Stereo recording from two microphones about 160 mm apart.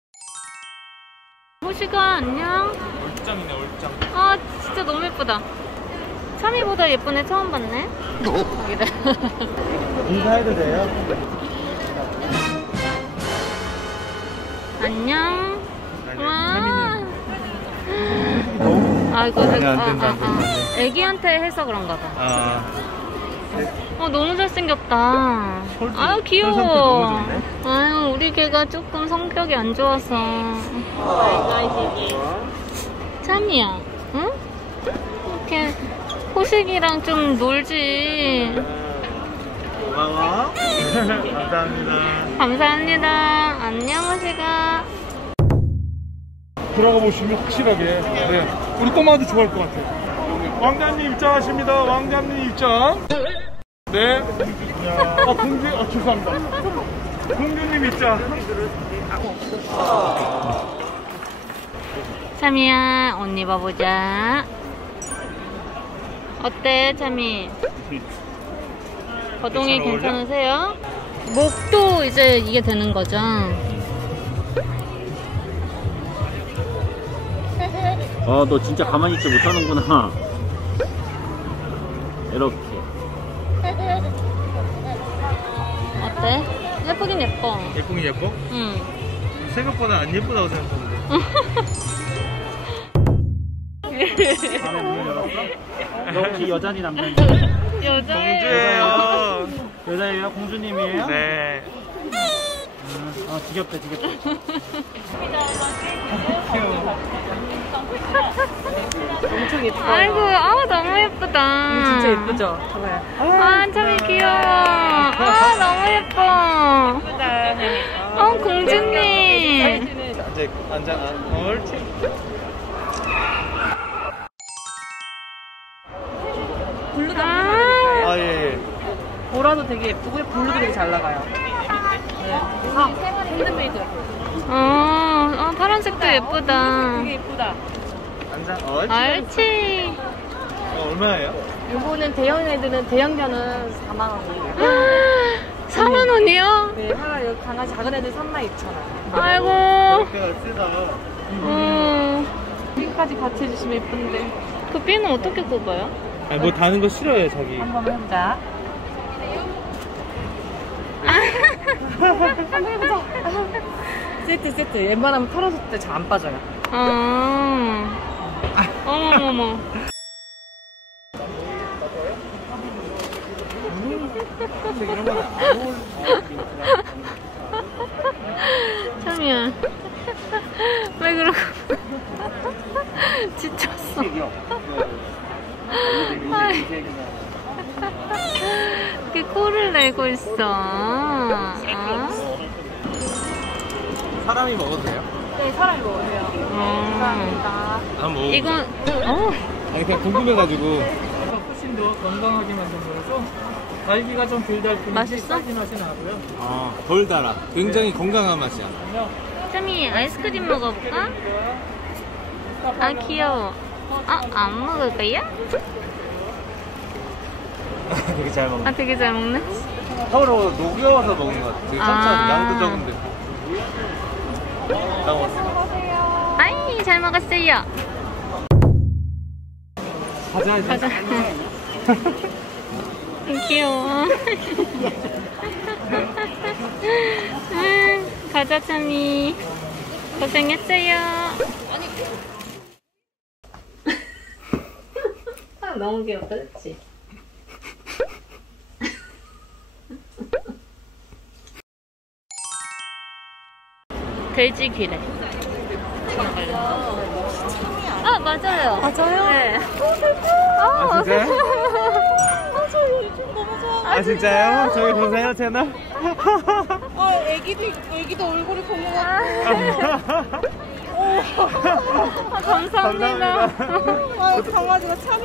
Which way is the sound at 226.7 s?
10° left (ahead or behind).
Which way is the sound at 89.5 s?
90° right.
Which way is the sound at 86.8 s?
15° right (ahead or behind).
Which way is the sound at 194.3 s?
25° right (ahead or behind).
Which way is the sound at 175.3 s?
20° right (ahead or behind).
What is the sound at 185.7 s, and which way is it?
Speech, 20° right (ahead or behind).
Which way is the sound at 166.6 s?
Centre (ahead or behind).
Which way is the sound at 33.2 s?
30° right (ahead or behind).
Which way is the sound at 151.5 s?
20° right (ahead or behind).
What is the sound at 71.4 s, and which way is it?
Speech, 20° right (ahead or behind).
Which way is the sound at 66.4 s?
Centre (ahead or behind).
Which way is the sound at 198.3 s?
10° right (ahead or behind).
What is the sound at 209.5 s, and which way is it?
Speech, 10° right (ahead or behind).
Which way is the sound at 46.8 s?
65° right (ahead or behind).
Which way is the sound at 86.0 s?
15° right (ahead or behind).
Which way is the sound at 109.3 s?
Centre (ahead or behind).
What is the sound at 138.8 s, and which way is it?
Speech, 5° left (ahead or behind).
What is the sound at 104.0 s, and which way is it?
Speech, 35° left (ahead or behind).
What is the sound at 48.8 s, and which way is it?
Speech, 90° right.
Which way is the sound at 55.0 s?
15° left (ahead or behind).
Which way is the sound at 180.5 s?
20° right (ahead or behind).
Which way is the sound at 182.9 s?
20° right (ahead or behind).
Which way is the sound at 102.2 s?
Centre (ahead or behind).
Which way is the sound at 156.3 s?
40° right (ahead or behind).